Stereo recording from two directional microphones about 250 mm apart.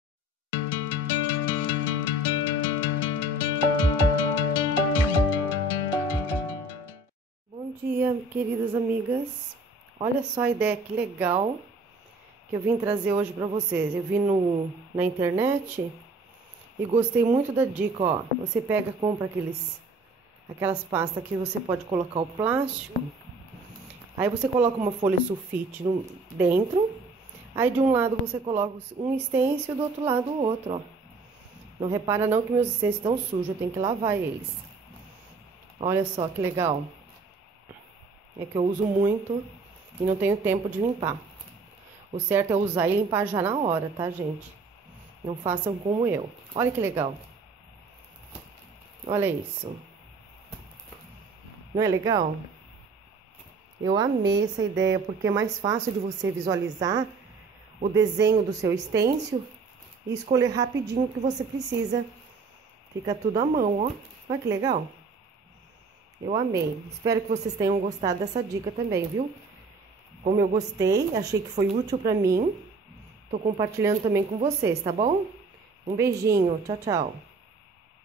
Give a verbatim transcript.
Bom dia, queridas amigas. Olha só a ideia que legal que eu vim trazer hoje para vocês. Eu vi no, na internet e gostei muito da dica, ó. Você pega, compra aqueles, aquelas pastas que você pode colocar o plástico. Aí você coloca uma folha sulfite no, dentro. Aí de um lado você coloca um stencil e do outro lado o outro, ó. Não repara não que meus stencils estão sujos, eu tenho que lavar eles. Olha só que legal. É que eu uso muito e não tenho tempo de limpar. O certo é usar e limpar já na hora, tá, gente? Não façam como eu. Olha que legal. Olha isso. Não é legal? Eu amei essa ideia, porque é mais fácil de você visualizar o desenho do seu stencil e escolher rapidinho o que você precisa. Fica tudo à mão, ó. Olha que legal. Eu amei. Espero que vocês tenham gostado dessa dica também, viu? Como eu gostei, achei que foi útil pra mim. Tô compartilhando também com vocês, tá bom? Um beijinho. Tchau, tchau.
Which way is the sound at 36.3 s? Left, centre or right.
Centre.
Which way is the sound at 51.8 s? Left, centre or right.
Centre.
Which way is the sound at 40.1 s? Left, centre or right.
Centre.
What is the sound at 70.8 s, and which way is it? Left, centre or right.
A man's voice, centre.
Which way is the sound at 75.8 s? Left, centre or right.
Centre.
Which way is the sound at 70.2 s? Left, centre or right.
Right.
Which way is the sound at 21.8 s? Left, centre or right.
Centre.